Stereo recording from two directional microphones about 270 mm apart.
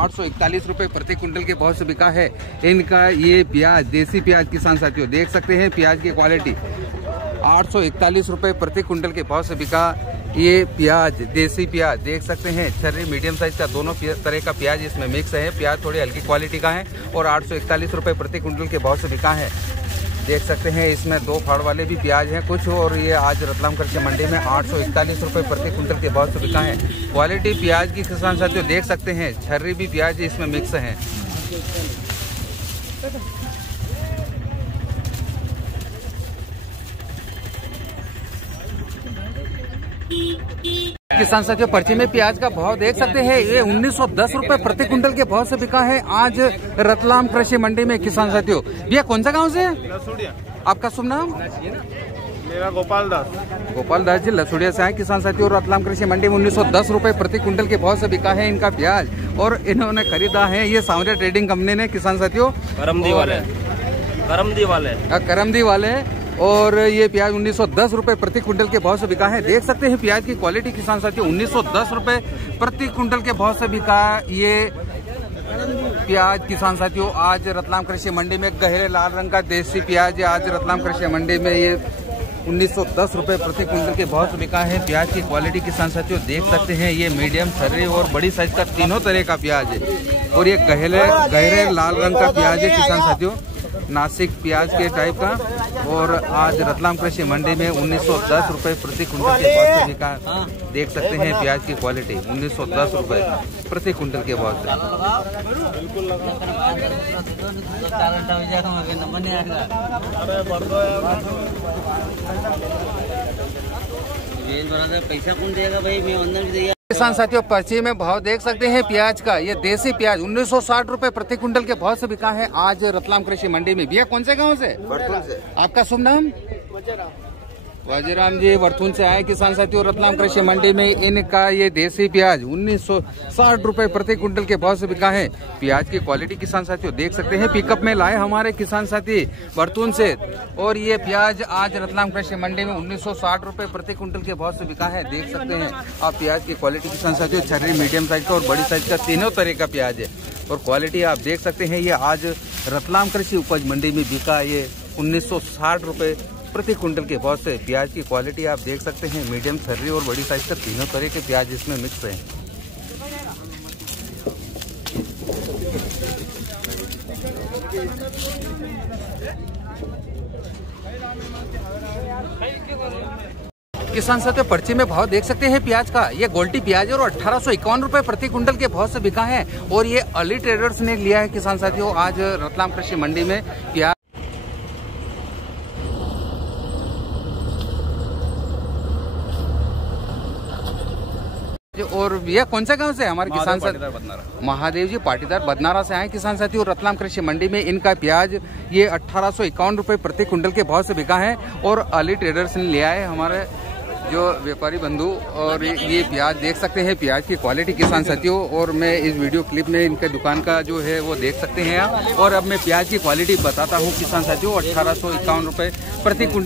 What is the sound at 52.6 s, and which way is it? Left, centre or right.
Speech, centre.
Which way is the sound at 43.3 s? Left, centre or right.
Centre.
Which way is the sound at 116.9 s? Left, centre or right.
Centre.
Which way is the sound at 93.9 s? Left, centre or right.
Centre.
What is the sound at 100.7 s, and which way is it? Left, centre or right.
Speech, centre.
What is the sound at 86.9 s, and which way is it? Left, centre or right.
Speech, centre.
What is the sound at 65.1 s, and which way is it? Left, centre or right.
Speech, centre.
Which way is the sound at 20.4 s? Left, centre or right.
Centre.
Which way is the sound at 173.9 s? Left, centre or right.
Centre.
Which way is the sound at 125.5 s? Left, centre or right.
Right.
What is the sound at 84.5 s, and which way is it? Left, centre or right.
Speech, centre.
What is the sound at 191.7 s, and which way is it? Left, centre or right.
Speech, centre.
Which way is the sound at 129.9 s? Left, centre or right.
Right.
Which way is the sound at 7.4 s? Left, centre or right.
Right.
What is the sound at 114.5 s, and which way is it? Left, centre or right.
Speech, right.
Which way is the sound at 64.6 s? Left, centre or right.
Centre.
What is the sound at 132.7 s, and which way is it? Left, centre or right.
Speech, left.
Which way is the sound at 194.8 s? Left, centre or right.
Centre.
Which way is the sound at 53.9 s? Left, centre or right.
Centre.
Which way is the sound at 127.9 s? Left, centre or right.
Right.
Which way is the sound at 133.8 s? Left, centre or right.
Centre.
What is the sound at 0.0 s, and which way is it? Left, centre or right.
Speech, right.